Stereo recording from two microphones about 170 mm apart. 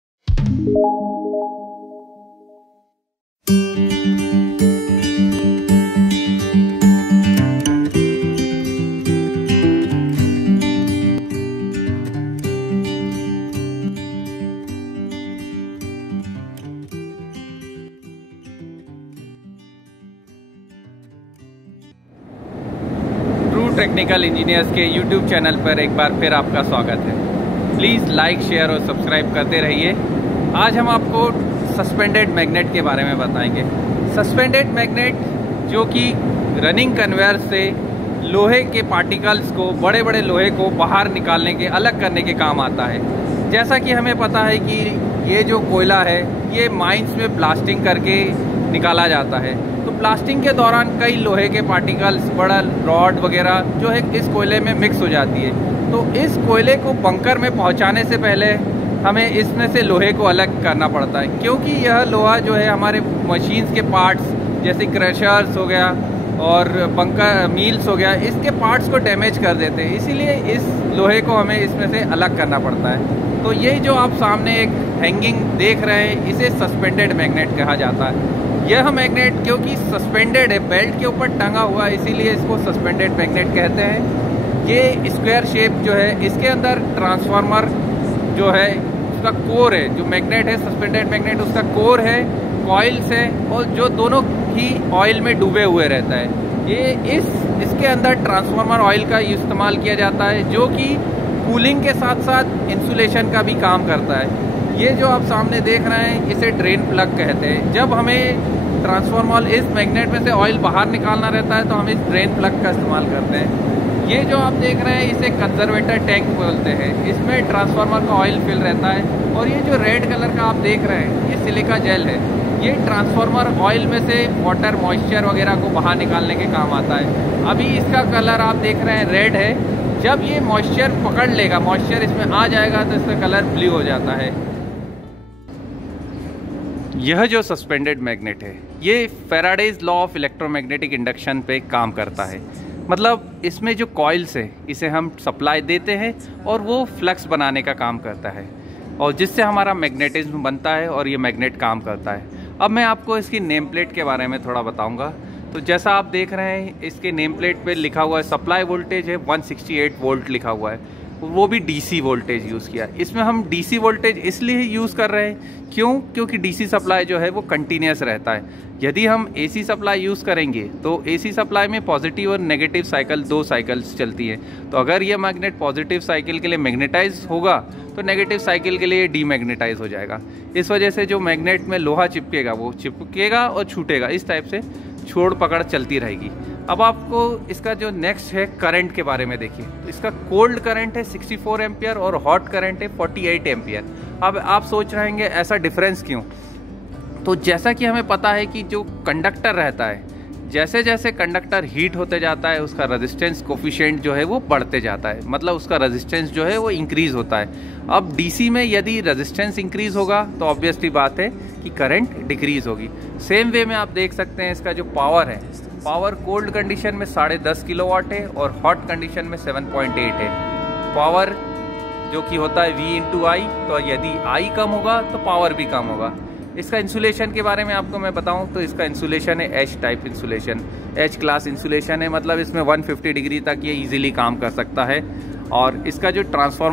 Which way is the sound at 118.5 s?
5° right (ahead or behind).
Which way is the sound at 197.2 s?
10° right (ahead or behind).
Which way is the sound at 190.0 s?
10° right (ahead or behind).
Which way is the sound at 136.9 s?
5° right (ahead or behind).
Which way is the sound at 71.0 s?
10° right (ahead or behind).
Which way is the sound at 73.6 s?
10° right (ahead or behind).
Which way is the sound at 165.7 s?
10° right (ahead or behind).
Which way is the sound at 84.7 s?
15° right (ahead or behind).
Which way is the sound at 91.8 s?
10° right (ahead or behind).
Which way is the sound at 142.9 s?
10° right (ahead or behind).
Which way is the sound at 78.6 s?
10° right (ahead or behind).